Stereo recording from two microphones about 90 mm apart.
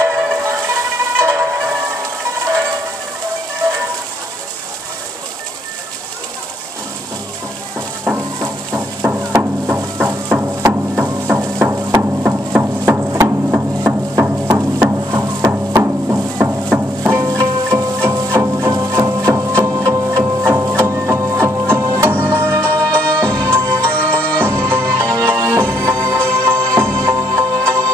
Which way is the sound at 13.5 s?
20° right (ahead or behind).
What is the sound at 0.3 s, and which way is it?
Music, 30° right (ahead or behind).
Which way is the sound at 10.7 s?
25° right (ahead or behind).